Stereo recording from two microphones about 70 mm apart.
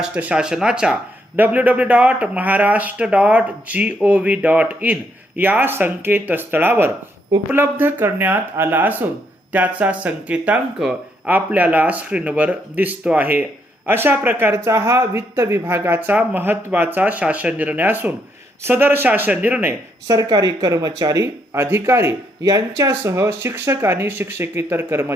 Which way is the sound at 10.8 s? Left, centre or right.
Centre.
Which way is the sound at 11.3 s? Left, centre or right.
Right.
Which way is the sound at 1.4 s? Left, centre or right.
Right.